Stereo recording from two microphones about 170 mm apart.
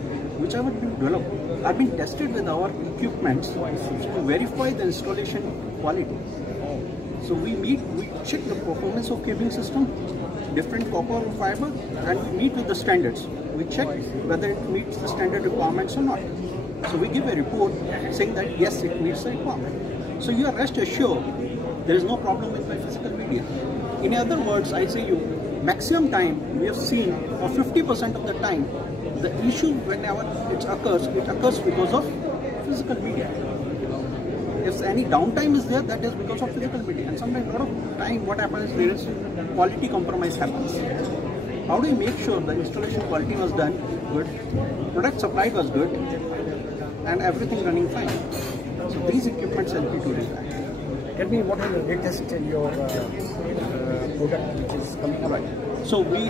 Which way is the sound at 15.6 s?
20° right (ahead or behind).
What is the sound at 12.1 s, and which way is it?
A woman's voice, 20° right (ahead or behind).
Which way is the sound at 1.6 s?
15° right (ahead or behind).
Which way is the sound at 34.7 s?
20° right (ahead or behind).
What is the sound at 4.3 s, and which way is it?
A woman's voice, 20° right (ahead or behind).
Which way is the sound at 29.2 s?
20° right (ahead or behind).